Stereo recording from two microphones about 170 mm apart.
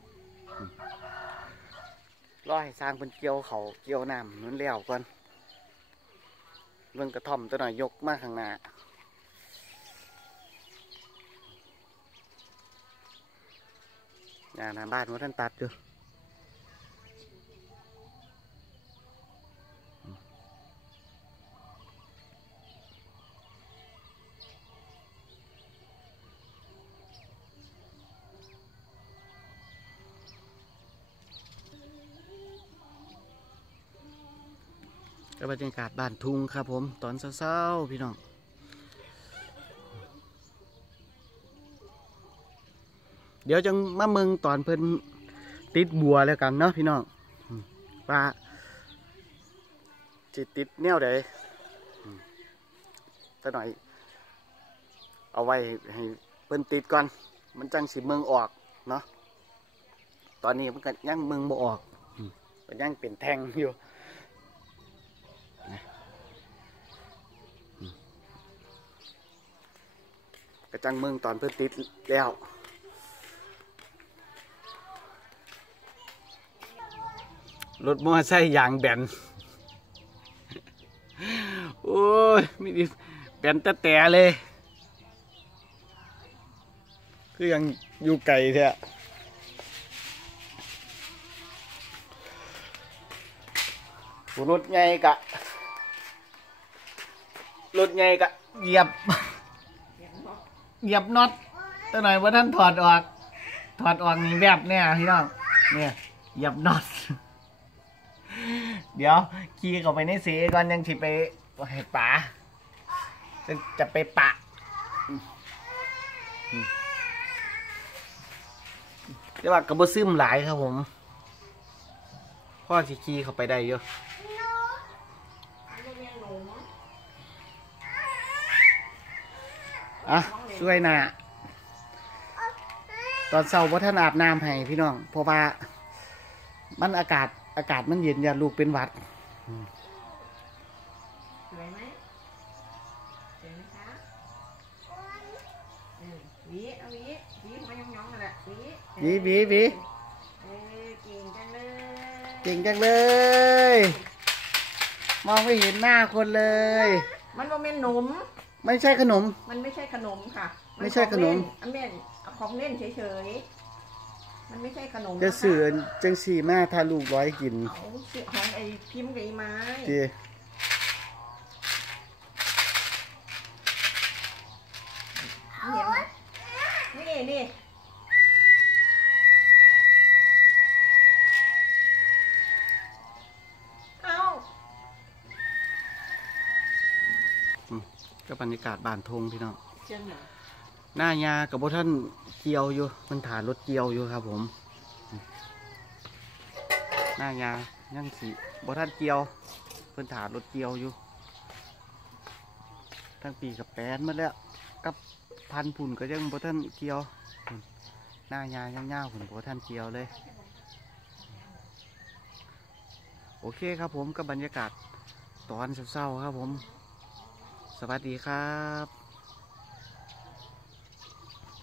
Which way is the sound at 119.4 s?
5° right (ahead or behind).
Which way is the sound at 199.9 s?
5° right (ahead or behind).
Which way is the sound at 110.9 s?
10° left (ahead or behind).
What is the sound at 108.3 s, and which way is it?
Speech, centre (ahead or behind).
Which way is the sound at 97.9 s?
10° right (ahead or behind).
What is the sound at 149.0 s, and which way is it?
Speech, 20° right (ahead or behind).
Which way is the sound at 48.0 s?
15° right (ahead or behind).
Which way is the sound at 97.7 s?
5° left (ahead or behind).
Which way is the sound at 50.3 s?
20° right (ahead or behind).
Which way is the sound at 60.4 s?
20° right (ahead or behind).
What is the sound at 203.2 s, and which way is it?
Speech, centre (ahead or behind).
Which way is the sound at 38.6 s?
Centre (ahead or behind).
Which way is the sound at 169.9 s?
20° right (ahead or behind).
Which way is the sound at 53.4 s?
20° right (ahead or behind).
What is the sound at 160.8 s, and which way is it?
Speech, 15° right (ahead or behind).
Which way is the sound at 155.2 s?
5° right (ahead or behind).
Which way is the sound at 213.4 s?
5° right (ahead or behind).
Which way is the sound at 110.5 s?
15° left (ahead or behind).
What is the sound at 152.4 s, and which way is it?
Speech, 20° right (ahead or behind).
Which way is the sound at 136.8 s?
15° right (ahead or behind).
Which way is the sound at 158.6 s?
15° right (ahead or behind).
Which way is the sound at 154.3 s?
5° right (ahead or behind).